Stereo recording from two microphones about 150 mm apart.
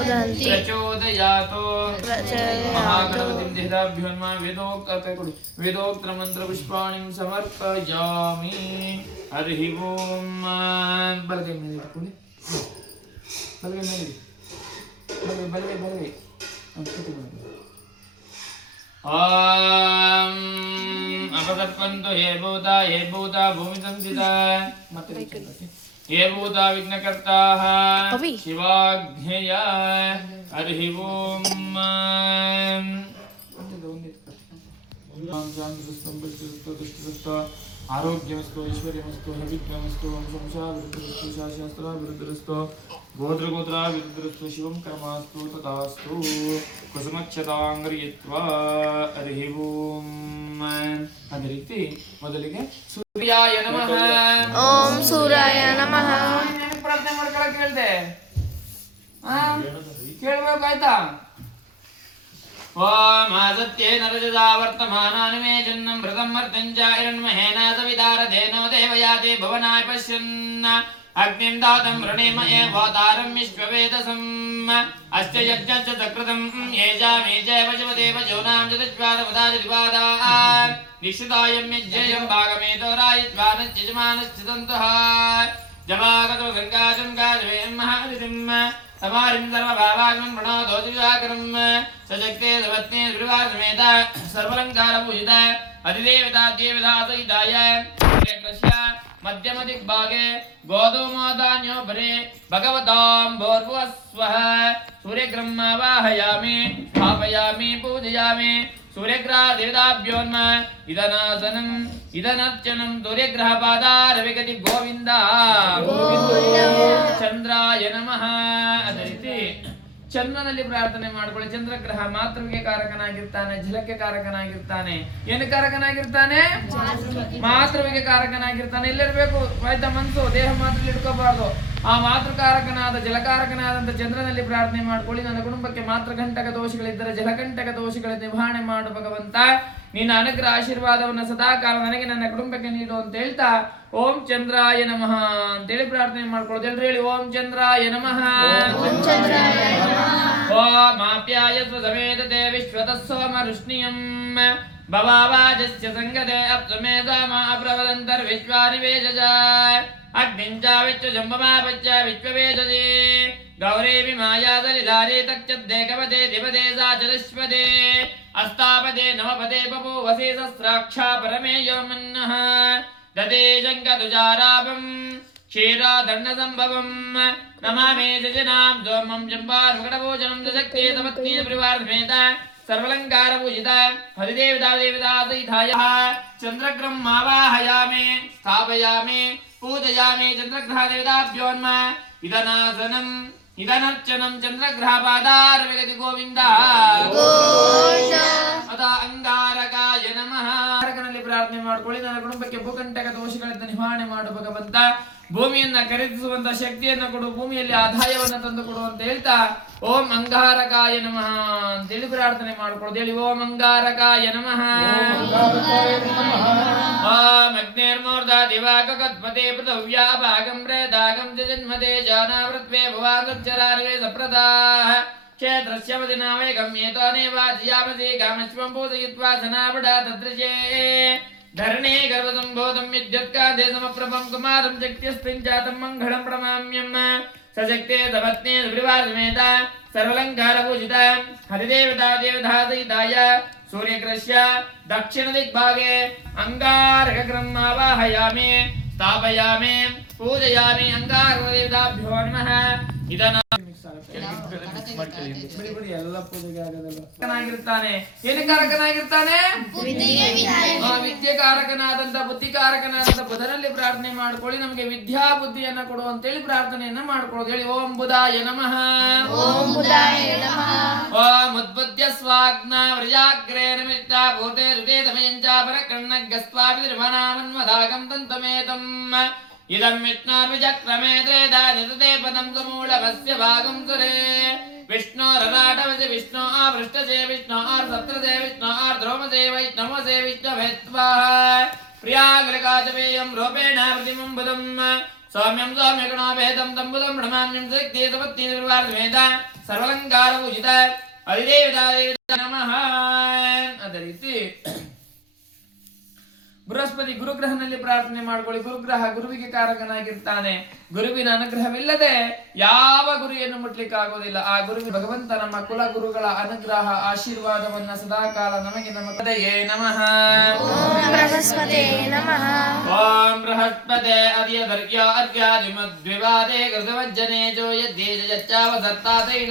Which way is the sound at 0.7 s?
15° right (ahead or behind).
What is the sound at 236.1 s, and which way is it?
Speech, 75° left (ahead or behind).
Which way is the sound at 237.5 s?
15° right (ahead or behind).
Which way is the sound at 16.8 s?
15° right (ahead or behind).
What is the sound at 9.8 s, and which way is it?
Mantra, 15° right (ahead or behind).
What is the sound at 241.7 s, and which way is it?
Speech, 20° right (ahead or behind).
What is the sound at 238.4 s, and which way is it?
Speech, 15° right (ahead or behind).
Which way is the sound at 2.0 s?
10° left (ahead or behind).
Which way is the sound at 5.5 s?
20° right (ahead or behind).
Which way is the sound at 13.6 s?
10° right (ahead or behind).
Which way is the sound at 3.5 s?
20° right (ahead or behind).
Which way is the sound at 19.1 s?
25° right (ahead or behind).